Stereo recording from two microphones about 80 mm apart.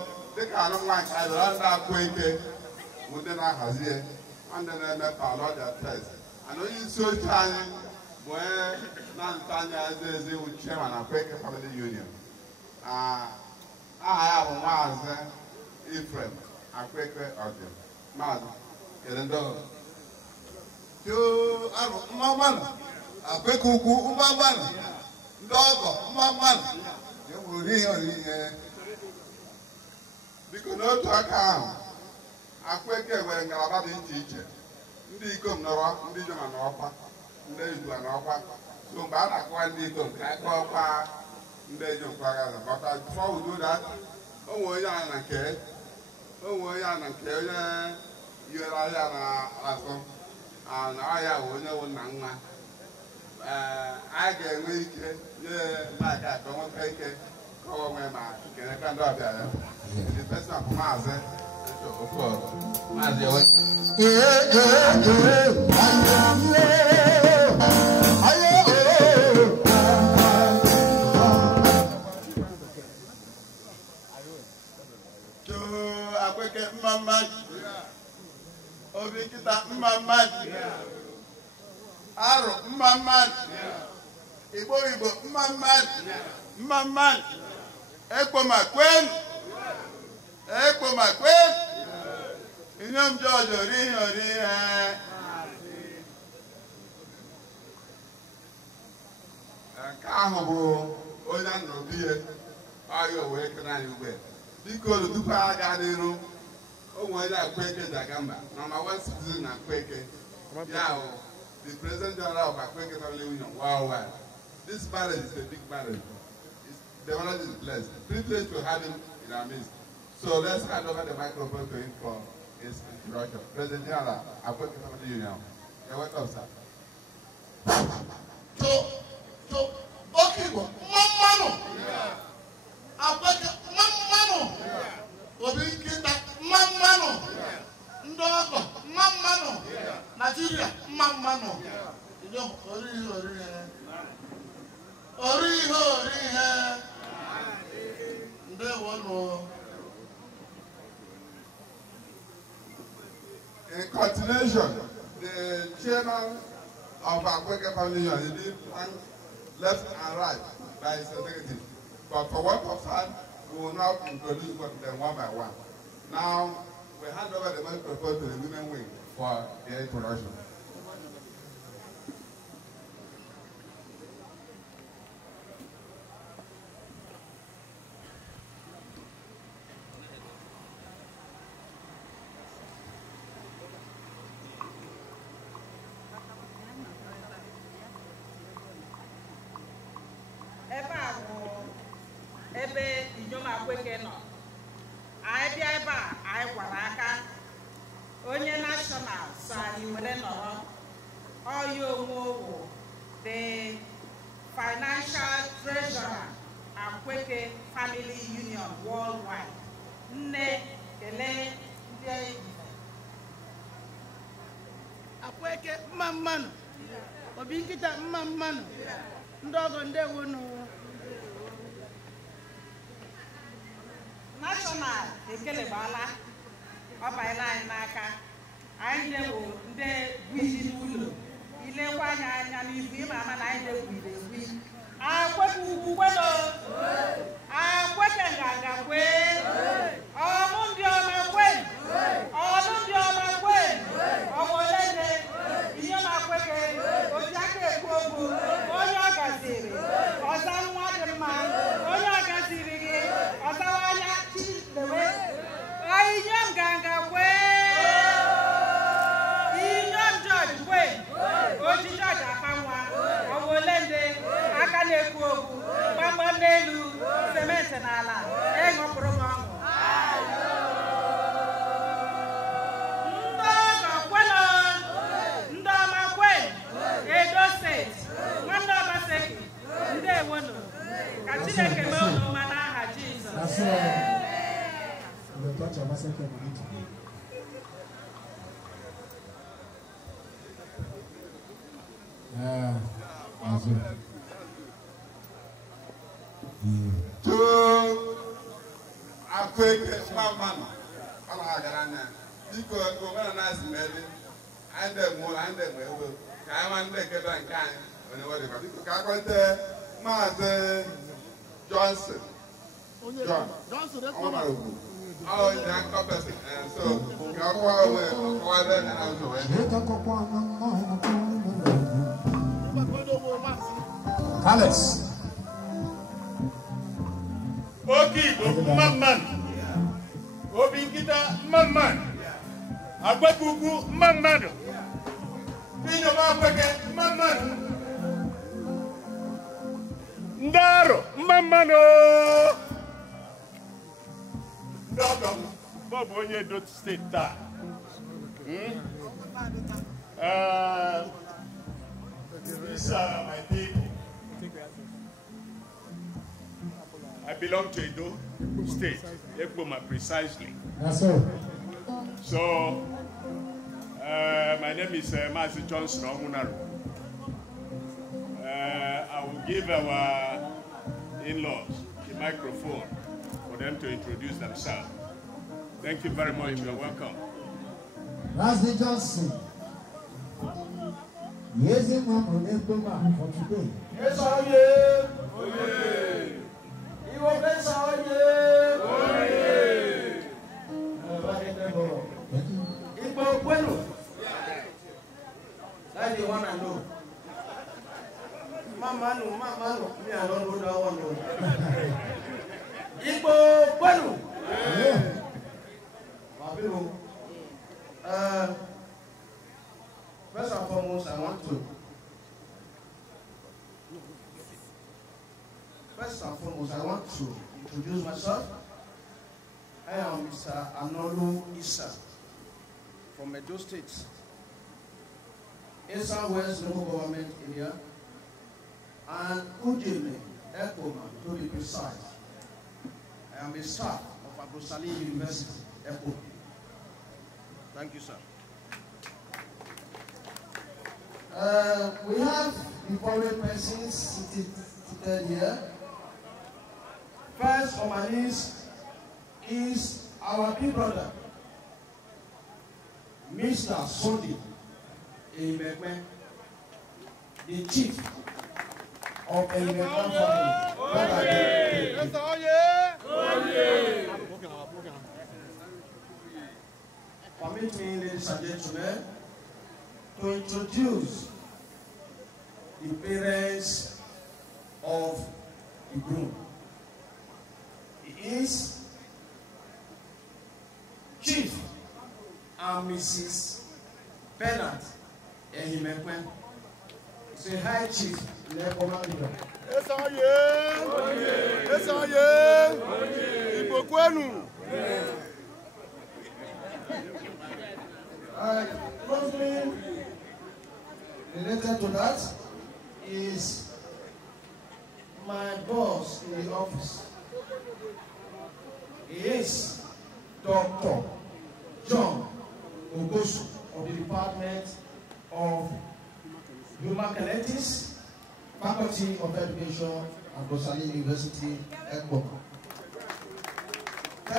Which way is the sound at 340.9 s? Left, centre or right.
Right.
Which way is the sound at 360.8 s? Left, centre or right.
Left.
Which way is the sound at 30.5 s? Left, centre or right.
Right.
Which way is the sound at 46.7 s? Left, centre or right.
Right.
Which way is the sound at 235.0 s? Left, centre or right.
Centre.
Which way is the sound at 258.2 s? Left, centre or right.
Right.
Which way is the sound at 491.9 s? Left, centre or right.
Centre.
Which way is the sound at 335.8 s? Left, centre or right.
Left.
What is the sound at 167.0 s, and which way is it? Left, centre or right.
A man's voice, right.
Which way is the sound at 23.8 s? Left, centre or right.
Right.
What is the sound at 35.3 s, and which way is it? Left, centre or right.
A man's voice, right.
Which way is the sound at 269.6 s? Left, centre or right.
Right.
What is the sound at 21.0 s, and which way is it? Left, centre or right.
A man's voice, right.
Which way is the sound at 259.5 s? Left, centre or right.
Centre.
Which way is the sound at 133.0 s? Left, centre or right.
Right.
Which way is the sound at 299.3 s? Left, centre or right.
Right.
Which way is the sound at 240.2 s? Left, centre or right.
Centre.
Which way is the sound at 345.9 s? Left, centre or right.
Centre.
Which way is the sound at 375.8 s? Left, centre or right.
Centre.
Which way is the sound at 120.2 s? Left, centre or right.
Right.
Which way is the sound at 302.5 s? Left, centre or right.
Right.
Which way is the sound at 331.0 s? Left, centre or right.
Centre.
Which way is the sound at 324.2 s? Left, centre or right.
Left.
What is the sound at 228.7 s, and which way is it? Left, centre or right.
A man's voice, centre.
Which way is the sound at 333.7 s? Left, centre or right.
Centre.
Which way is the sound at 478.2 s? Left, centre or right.
Left.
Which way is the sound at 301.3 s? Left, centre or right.
Right.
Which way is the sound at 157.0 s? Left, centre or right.
Right.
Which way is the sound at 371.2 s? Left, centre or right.
Centre.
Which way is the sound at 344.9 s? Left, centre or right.
Left.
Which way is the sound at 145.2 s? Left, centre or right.
Right.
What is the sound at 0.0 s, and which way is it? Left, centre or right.
A man's voice, right.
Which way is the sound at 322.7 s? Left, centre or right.
Right.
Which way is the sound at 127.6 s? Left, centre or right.
Right.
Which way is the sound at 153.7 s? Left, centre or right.
Right.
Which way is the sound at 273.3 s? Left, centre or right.
Centre.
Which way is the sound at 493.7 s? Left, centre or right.
Centre.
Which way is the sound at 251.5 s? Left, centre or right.
Centre.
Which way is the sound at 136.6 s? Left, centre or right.
Right.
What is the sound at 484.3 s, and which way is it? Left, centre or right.
A man's voice, centre.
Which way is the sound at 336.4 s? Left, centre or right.
Left.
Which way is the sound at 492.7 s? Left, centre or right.
Right.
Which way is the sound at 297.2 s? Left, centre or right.
Right.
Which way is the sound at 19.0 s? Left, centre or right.
Right.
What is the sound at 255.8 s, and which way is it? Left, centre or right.
Female singing, centre.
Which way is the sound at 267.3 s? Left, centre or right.
Centre.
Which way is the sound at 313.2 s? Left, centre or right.
Right.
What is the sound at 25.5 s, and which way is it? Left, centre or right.
A man's voice, right.